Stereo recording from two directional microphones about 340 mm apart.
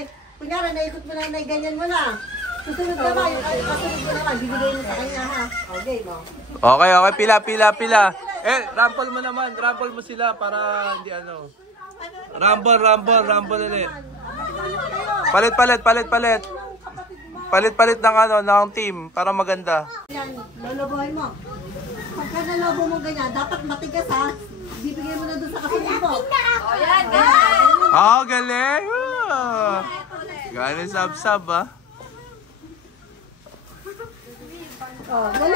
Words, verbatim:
Kunyari, naikot mo na, ganyan mo na. Susunod ka ba? Kasunod mo naman, bibigay mo sa kanya ha. Okay mo. Okay, okay. Pila, pila, pila. Eh, ramble mo naman. Ramble mo sila para hindi ano. Rumble, rumble, rumble ulit. Palit, palit, palit, palit. Palit, palit ng ano, ng team para maganda. Yan, lolobohin mo. Pagka nalobo mo ganyan, dapat matigas ha. Bibigay mo na doon sa kasunod mo. O yan, galing. Oh, galing. Galing sab-sab ha. Oh,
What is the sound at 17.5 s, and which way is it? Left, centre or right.
Speech, centre.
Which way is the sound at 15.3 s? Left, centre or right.
Centre.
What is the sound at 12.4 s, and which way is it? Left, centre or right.
A man's voice, centre.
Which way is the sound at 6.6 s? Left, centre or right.
Centre.